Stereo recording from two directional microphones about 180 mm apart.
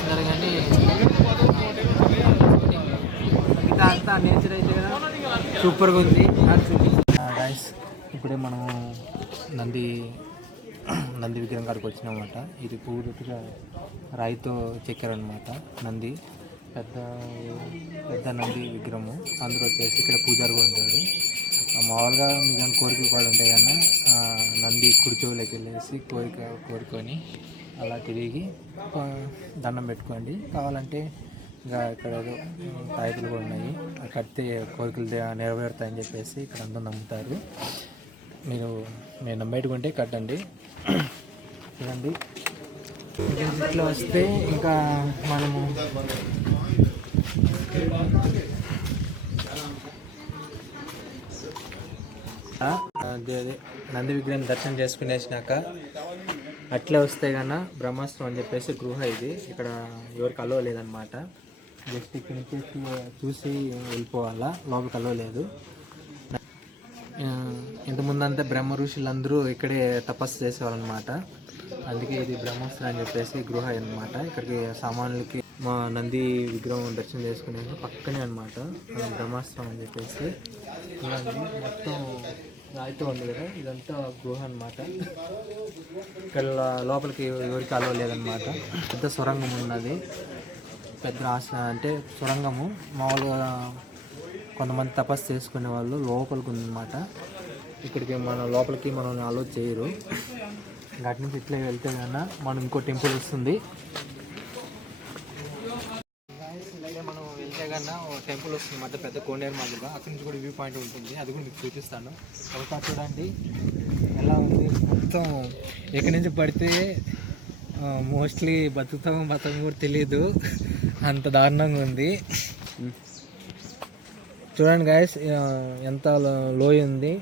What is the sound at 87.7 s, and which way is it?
Speech, centre (ahead or behind).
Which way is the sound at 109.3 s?
15° right (ahead or behind).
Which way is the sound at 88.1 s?
15° right (ahead or behind).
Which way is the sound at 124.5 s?
75° right (ahead or behind).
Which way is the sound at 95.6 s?
20° right (ahead or behind).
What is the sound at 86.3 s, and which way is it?
Speech, 25° left (ahead or behind).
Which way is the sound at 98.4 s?
25° right (ahead or behind).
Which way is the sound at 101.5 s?
15° right (ahead or behind).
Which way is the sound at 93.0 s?
25° right (ahead or behind).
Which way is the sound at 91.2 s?
20° right (ahead or behind).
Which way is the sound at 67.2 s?
15° right (ahead or behind).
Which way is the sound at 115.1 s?
60° right (ahead or behind).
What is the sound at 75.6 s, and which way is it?
Mantra, 35° right (ahead or behind).